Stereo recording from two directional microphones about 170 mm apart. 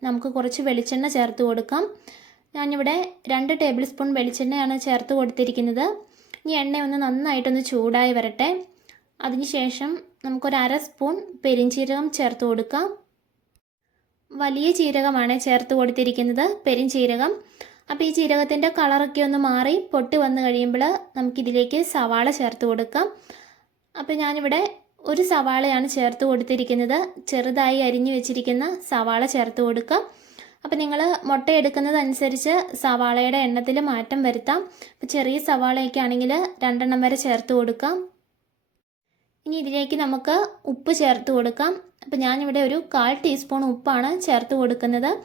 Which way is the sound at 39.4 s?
35° right (ahead or behind).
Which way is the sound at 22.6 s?
40° right (ahead or behind).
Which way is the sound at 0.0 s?
25° right (ahead or behind).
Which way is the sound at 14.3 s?
35° right (ahead or behind).